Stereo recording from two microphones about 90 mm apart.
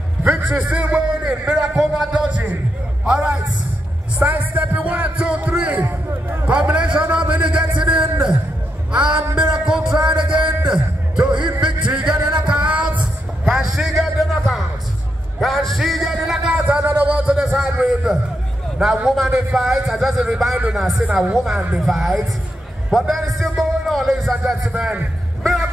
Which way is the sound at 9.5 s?
10° right (ahead or behind).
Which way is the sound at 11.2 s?
60° right (ahead or behind).